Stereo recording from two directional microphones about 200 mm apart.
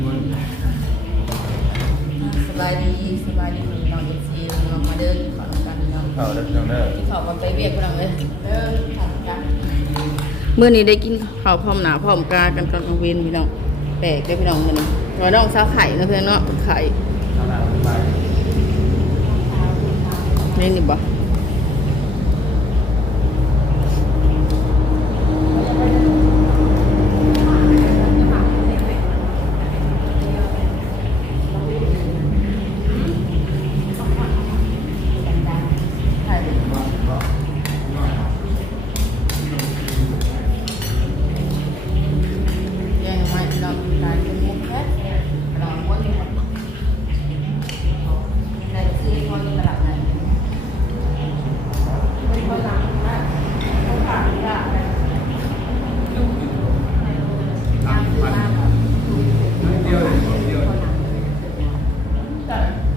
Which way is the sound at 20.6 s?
40° left (ahead or behind).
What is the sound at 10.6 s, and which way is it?
Speech, 55° left (ahead or behind).